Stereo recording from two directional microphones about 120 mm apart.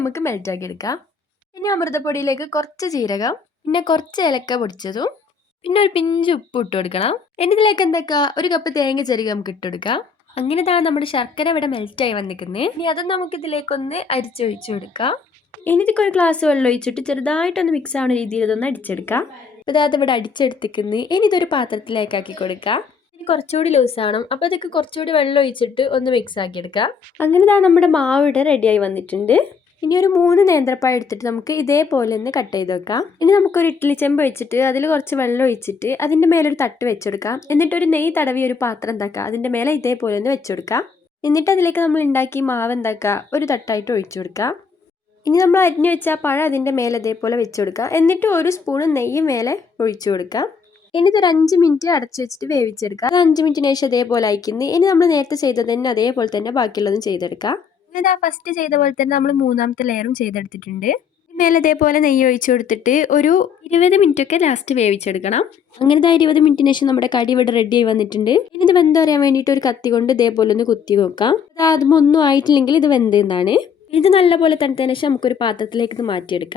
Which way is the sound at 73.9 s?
55° left (ahead or behind).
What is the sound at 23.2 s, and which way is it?
A woman's voice, 60° left (ahead or behind).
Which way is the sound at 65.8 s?
45° left (ahead or behind).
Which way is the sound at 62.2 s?
90° left.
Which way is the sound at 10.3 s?
55° left (ahead or behind).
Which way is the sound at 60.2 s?
90° left.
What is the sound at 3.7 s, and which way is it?
Speech, 40° left (ahead or behind).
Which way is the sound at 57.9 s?
90° left.